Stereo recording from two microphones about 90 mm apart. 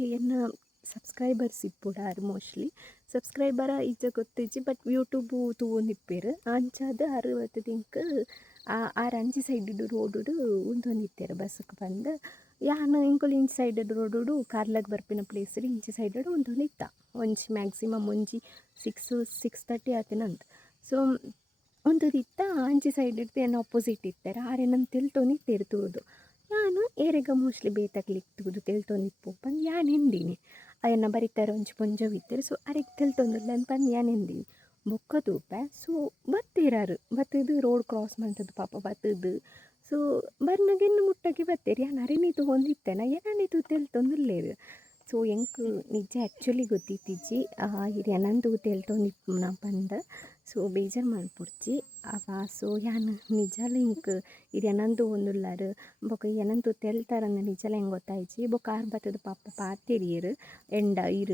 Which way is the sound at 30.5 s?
25° right (ahead or behind).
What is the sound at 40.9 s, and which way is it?
Speech, 25° right (ahead or behind).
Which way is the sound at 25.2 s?
20° right (ahead or behind).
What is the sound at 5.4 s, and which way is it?
Speech, 5° right (ahead or behind).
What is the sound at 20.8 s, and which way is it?
Speech, 15° right (ahead or behind).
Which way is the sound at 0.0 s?
25° right (ahead or behind).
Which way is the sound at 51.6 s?
20° right (ahead or behind).